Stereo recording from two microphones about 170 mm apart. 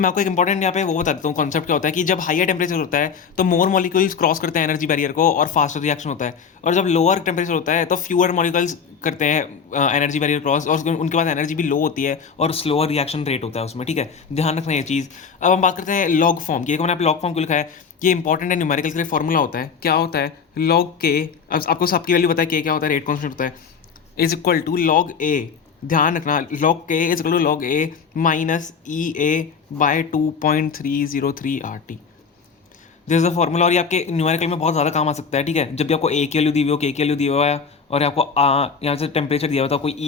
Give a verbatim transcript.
मैं आपको एक इंपॉर्टेंट यहाँ पे वो बता देता हूँ कॉन्सेप्ट क्या होता है कि जब हायर टेम्परेचर होता है तो मोर मॉलिक्यूल्स क्रॉस करते हैं एनर्जी बैरियर को और फास्टर रिएक्शन होता है, और जब लोअर टेम्परेचर होता है तो फ्यूअर मॉलिक्यूल्स करते हैं एनर्जी बैरियर क्रॉस और उनके पास एनर्जी भी लो होती है और स्लोअर रिएक्शन रेट होता है उसमें। ठीक है, ध्यान रखना ये चीज़। अब हम बात करते हैं लॉग फॉर्म की। मैंने आप लॉग फॉर्म को लिखा है, ये इंपॉर्टेंट है, न्यूमेरिकल के लिए फॉर्मूला होता है। क्या होता है? लॉग के, अब आपको सबकी वैल्यू पता है के क्या होता है, रेट कॉन्स्टेंट होता है, इज इक्वल टू लॉग ए। ध्यान रखना, लॉग के is equal to log A minus E A by two point three zero three R T. This is the formula, और ये आपके न्यूमेरिकल में बहुत ज़्यादा काम आ सकता है। ठीक है, जब भी आपको ए की वैल्यू दी हुई हो, के की वैल्यू दी हुआ है और आपको यहाँ से टेम्परेचर दिया हुआ था, कोई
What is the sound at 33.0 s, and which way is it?
A man's voice, 45° left (ahead or behind).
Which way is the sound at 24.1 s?
65° left (ahead or behind).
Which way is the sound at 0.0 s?
50° left (ahead or behind).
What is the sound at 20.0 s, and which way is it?
Speech, 65° left (ahead or behind).